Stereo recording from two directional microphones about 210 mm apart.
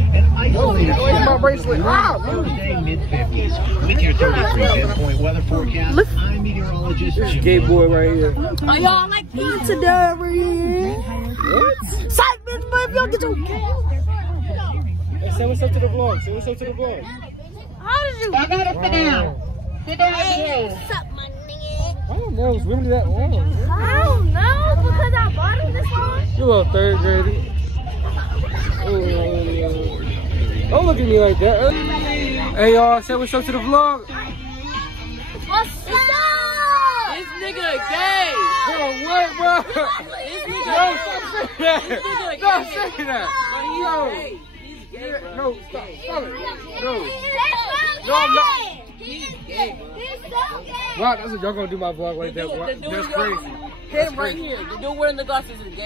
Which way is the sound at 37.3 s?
Centre (ahead or behind).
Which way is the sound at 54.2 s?
25° right (ahead or behind).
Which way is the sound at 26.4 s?
20° right (ahead or behind).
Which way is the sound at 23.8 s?
10° right (ahead or behind).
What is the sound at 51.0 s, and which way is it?
Speech, 15° right (ahead or behind).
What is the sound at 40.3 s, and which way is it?
Speech, 20° right (ahead or behind).